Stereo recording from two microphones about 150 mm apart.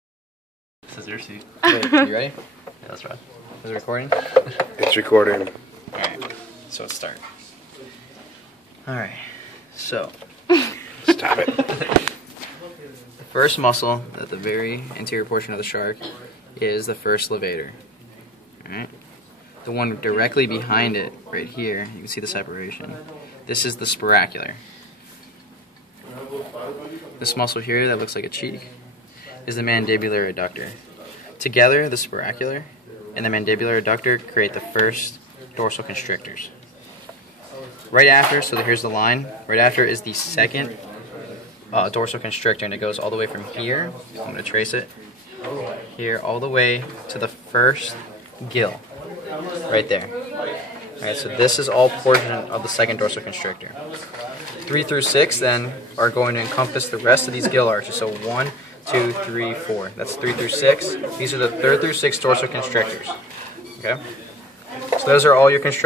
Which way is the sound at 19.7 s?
90° left.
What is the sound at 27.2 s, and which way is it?
A man's voice, 90° left.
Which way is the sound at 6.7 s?
55° left (ahead or behind).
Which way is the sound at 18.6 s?
90° left.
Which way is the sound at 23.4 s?
90° left.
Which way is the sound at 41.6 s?
50° left (ahead or behind).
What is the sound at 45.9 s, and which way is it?
Speech, 55° left (ahead or behind).